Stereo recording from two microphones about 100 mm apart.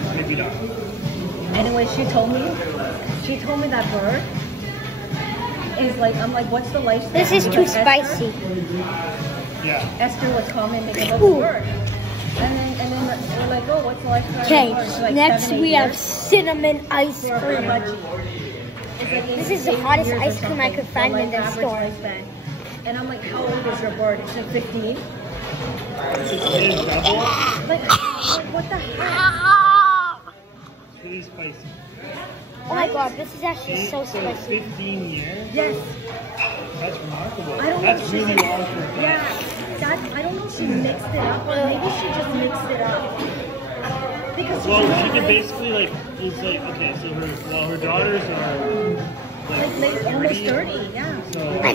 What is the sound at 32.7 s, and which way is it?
A woman's voice, 25° left (ahead or behind).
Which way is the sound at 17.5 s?
25° left (ahead or behind).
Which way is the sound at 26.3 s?
10° right (ahead or behind).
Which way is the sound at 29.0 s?
5° right (ahead or behind).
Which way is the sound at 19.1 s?
25° left (ahead or behind).